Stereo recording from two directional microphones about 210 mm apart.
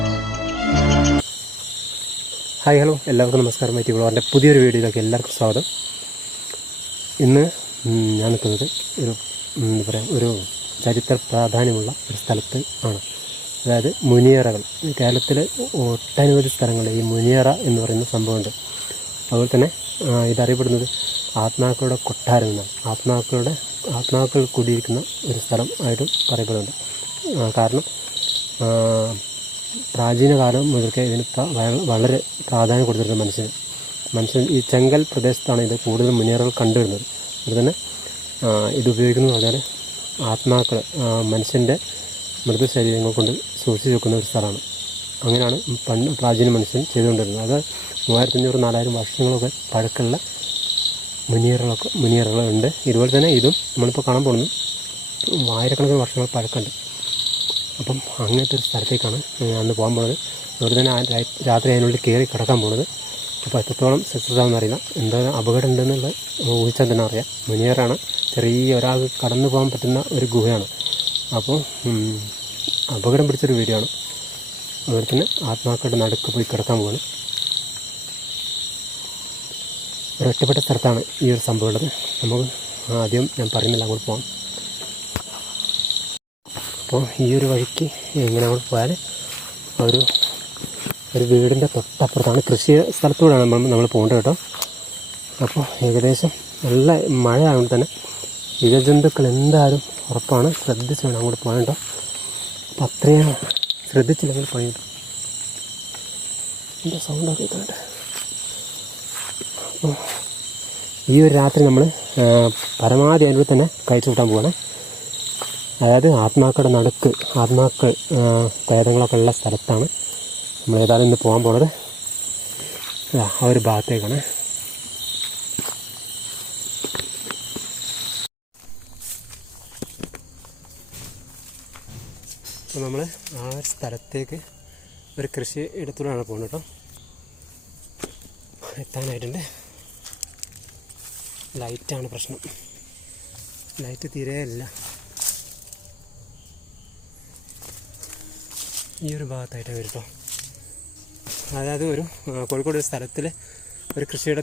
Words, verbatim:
Hi hello എല്ലാവർക്കും നമസ്കാരം. Mighty ബ്ലോഗറിൻ്റെ പുതിയൊരു വീഡിയോയിലേക്ക് എല്ലാവർക്കും സ്വാഗതം. ഇന്ന് ഞാൻ നിൽക്കുന്നത് ഒരു എന്താ പറയുക ഒരു ചരിത്ര പ്രാധാന്യമുള്ള ഒരു സ്ഥലത്ത് ആണ്. അതായത് മുനിയറകൾ. കേരളത്തിലെ ഒട്ടനവധി സ്ഥലങ്ങളിൽ ഈ മുനിയറ എന്ന് പറയുന്ന സംഭവമുണ്ട്. അതുപോലെ തന്നെ ഇതറിയപ്പെടുന്നത് ആത്മാക്കളുടെ കൊട്ടാരം എന്നാണ്. ആത്മാക്കളുടെ ആത്മാക്കൾ കൂടിയിരിക്കുന്ന ഒരു സ്ഥലം ആയിട്ടും പറയപ്പെടുന്നുണ്ട്. കാരണം പ്രാചീന കാലം മുതൽക്കേ ഇതിന് വളരെ പ്രാധാന്യം കൊടുത്തിരുന്ന മനുഷ്യന് മനുഷ്യൻ ഈ ചെങ്കൽ പ്രദേശത്താണ് ഇത് കൂടുതൽ മുനിയറകൾ കണ്ടുവരുന്നത്. അതുപോലെ തന്നെ ഇത് ഉപയോഗിക്കുന്നത് പറഞ്ഞാൽ ആത്മാക്കൾ മനുഷ്യൻ്റെ മൃതശരീരങ്ങൾ കൊണ്ട് സൂക്ഷിച്ച് വെക്കുന്ന ഒരു സ്ഥലമാണ്. അങ്ങനെയാണ് പണ്ട് പ്രാചീന മനുഷ്യൻ ചെയ്തുകൊണ്ടിരുന്നത്. അത് മൂവായിരത്തി അഞ്ഞൂറ് നാലായിരം വർഷങ്ങളൊക്കെ പഴക്കമുള്ള മുനിയറകളൊക്കെ മുനിയറകളുണ്ട്. ഇതുപോലെ തന്നെ ഇതും നമ്മളിപ്പോൾ കാണാൻ പോകുന്നത് ആയിരക്കണക്കിന് വർഷങ്ങൾ പഴക്കമുണ്ട്. അപ്പം അങ്ങനത്തെ ഒരു സ്ഥലത്തേക്കാണ് അന്ന് പോകാൻ പോകുന്നത്. അതുപോലെ തന്നെ രാത്രി അതിനുള്ളിൽ കയറി കിടക്കാൻ പോകുന്നത്. അപ്പോൾ എത്രത്തോളം സക്സസ് ആവുമെന്ന് അറിയില്ല. എന്താ അപകടം ഉണ്ടെന്നുള്ളത് ഊഹിച്ചാൽ തന്നെ അറിയാം. മുനിയറാണ്, ചെറിയ ഒരാൾക്ക് കടന്നു പോകാൻ പറ്റുന്ന ഒരു ഗുഹയാണ്. അപ്പോൾ അപകടം പിടിച്ചൊരു വീഡിയോ ആണ്. അതുപോലെ തന്നെ ആത്മാക്കളുടെ നടുക്ക് പോയി കിടക്കാൻ പോകുന്നത്. ഒരു ഒറ്റപ്പെട്ട സ്ഥലത്താണ് ഈ ഒരു സംഭവം ഉള്ളത്. നമുക്ക് ആദ്യം ഞാൻ പറയുന്നില്ല, അങ്ങോട്ട് പോകാം. അപ്പോൾ ഈ ഒരു വഴിക്ക് ഇങ്ങനെ അങ്ങോട്ട് പോയാൽ ഒരു ഒരു വീടിൻ്റെ തൊട്ടപ്പുറത്താണ്, കൃഷി സ്ഥലത്തൂടെയാണ് നമ്മൾ നമ്മൾ പോകേണ്ടത് കേട്ടോ. അപ്പോൾ ഏകദേശം നല്ല മഴ ആയതുകൊണ്ട് തന്നെ ഇഴജന്തുക്കൾ എന്തായാലും ഉറപ്പാണ്. ശ്രദ്ധിച്ച് വേണം അങ്ങോട്ട് പോകാൻ കേട്ടോ. അപ്പോൾ അത്രയും ശ്രദ്ധിച്ചില്ലെങ്കിൽ പണി കിട്ടും. എൻ്റെ സൗണ്ടൊക്കെ ഇട്ടുണ്ട്. അപ്പോൾ ഈ ഒരു രാത്രി നമ്മൾ പരമാവധി അതിനുള്ളിൽ തന്നെ കഴിച്ചു കൂട്ടാൻ പോകണേ. അതായത് ആത്മാക്കളുടെ നടുക്ക് ആത്മാക്കൾ പ്രേതങ്ങളൊക്കെ ഉള്ള സ്ഥലത്താണ് നമ്മൾ ഏതായാലും ഇന്ന് പോകാൻ പോകുന്നത്. ആ ഒരു ഭാഗത്തേക്കാണ്. അപ്പോൾ നമ്മൾ ആ സ്ഥലത്തേക്ക് ഒരു കൃഷി ഇടത്തൂടെയാണ് പോകുന്നത് കേട്ടോ. എത്താനായിട്ടുണ്ട്. ലൈറ്റാണ് പ്രശ്നം. ലൈറ്റ് തീരെ ഇല്ല. ഈ ഒരു ഭാഗത്തായിട്ടാണ് വരും കേട്ടോ. അതായത് ഒരു കോഴിക്കോട് ഒരു സ്ഥലത്തിൽ ഒരു കൃഷിയുടെ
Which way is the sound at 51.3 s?
15° right (ahead or behind).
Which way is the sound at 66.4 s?
15° right (ahead or behind).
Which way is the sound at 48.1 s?
15° right (ahead or behind).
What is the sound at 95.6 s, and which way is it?
Speech, 15° right (ahead or behind).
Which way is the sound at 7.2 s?
15° right (ahead or behind).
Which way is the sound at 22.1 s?
20° right (ahead or behind).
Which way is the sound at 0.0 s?
Centre (ahead or behind).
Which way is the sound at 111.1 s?
15° right (ahead or behind).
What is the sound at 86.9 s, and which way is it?
Speech, centre (ahead or behind).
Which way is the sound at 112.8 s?
20° right (ahead or behind).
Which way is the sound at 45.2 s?
15° right (ahead or behind).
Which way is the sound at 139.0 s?
Centre (ahead or behind).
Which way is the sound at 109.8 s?
15° right (ahead or behind).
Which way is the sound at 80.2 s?
15° right (ahead or behind).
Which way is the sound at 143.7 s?
5° left (ahead or behind).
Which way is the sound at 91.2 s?
20° right (ahead or behind).